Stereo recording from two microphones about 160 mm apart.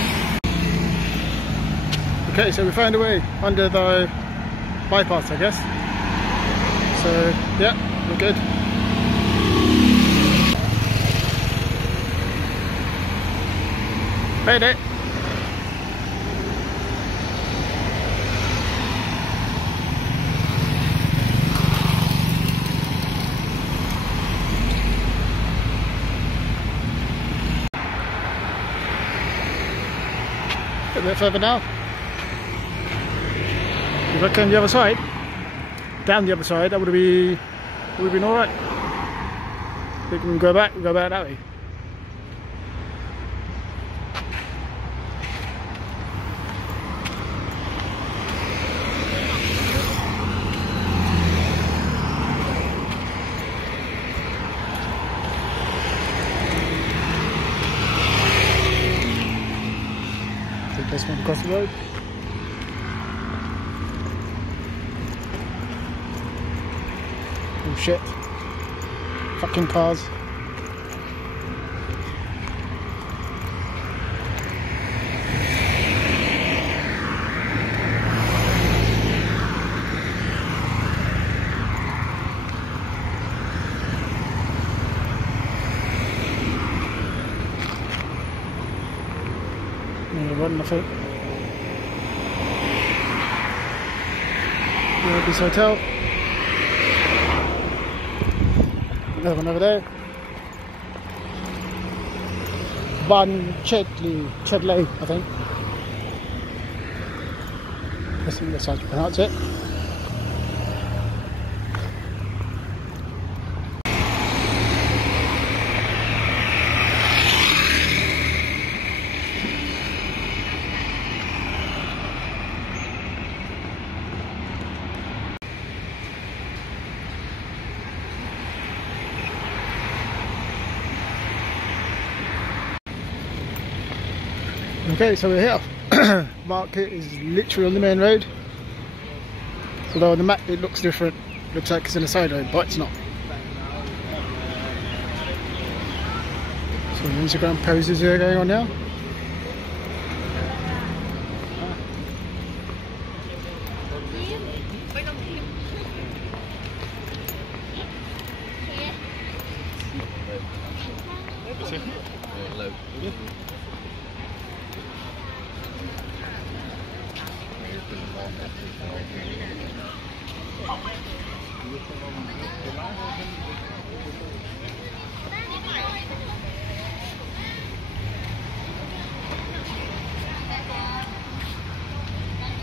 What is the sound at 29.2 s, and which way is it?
Vehicle, 75° right (ahead or behind).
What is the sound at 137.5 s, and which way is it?
Speech, centre (ahead or behind).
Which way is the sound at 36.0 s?
10° right (ahead or behind).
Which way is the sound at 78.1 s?
70° right (ahead or behind).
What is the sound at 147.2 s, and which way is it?
Speech, 5° right (ahead or behind).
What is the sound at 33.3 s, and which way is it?
Vehicle, 40° left (ahead or behind).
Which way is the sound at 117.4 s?
65° right (ahead or behind).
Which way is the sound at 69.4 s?
Centre (ahead or behind).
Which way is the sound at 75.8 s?
40° right (ahead or behind).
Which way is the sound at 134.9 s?
5° left (ahead or behind).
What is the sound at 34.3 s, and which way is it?
Speech, 15° right (ahead or behind).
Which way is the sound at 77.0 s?
20° right (ahead or behind).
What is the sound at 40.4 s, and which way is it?
Speech, 10° right (ahead or behind).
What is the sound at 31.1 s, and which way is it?
Speech, centre (ahead or behind).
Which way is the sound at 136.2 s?
15° right (ahead or behind).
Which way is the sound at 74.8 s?
70° right (ahead or behind).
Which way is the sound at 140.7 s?
10° right (ahead or behind).